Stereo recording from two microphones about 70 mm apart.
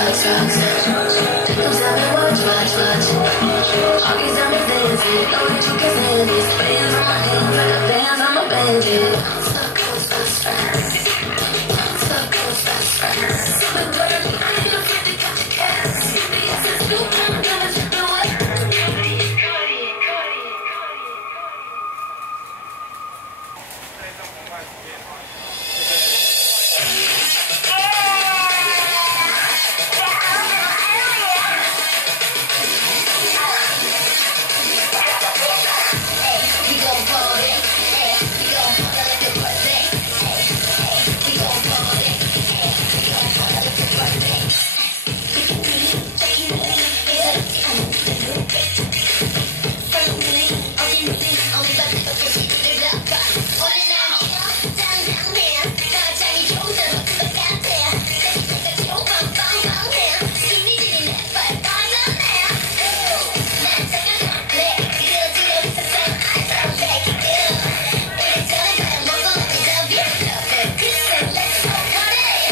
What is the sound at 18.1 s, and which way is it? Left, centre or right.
Music, left.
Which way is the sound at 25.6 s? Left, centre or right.
Left.